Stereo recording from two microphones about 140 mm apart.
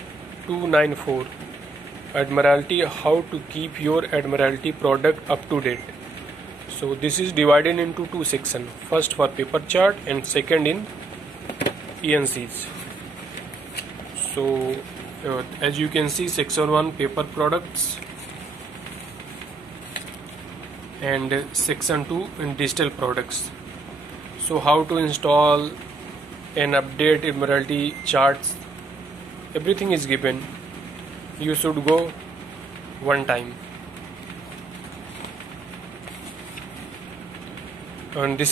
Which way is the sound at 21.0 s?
Centre (ahead or behind).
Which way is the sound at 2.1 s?
5° left (ahead or behind).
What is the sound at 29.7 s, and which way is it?
Speech, 10° left (ahead or behind).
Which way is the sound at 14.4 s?
15° left (ahead or behind).